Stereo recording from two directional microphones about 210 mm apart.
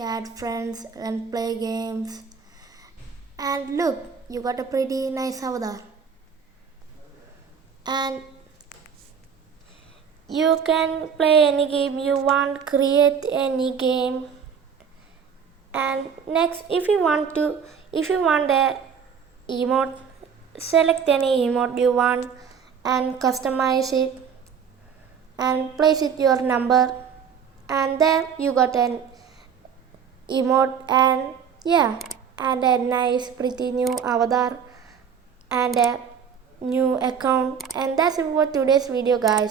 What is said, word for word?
add friends and play games. And look, you got a pretty nice avatar. And you can play any game you want, create any game. And next, if you want to, if you want a emote, select any emote you want and customize it and place it your number, and there you got an emote, and yeah, and a nice pretty new avatar and a new account. And that's it for today's video, guys.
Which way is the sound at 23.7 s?
15° right (ahead or behind).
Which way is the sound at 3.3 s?
15° right (ahead or behind).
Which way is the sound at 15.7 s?
10° right (ahead or behind).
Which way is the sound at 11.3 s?
25° left (ahead or behind).